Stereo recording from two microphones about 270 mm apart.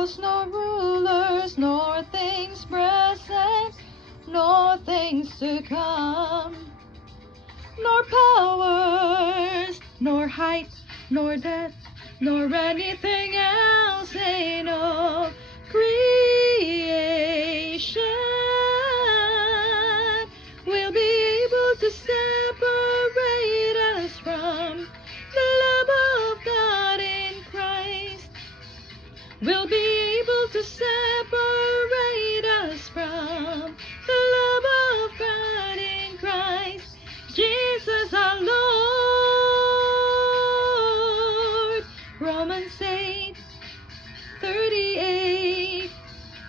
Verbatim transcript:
Nor rulers, nor things present, nor things to come, nor powers, nor height, nor depth, nor anything else in all creation will be able to separate us from the love of God in Christ. Will be able to separate us from the love of God in Christ Jesus our Lord. Romans eight thirty-eight.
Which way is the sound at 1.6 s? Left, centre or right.
Centre.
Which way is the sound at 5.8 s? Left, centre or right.
Centre.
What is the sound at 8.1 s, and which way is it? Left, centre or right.
Music, centre.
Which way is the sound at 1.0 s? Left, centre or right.
Centre.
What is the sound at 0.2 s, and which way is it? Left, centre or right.
Female singing, centre.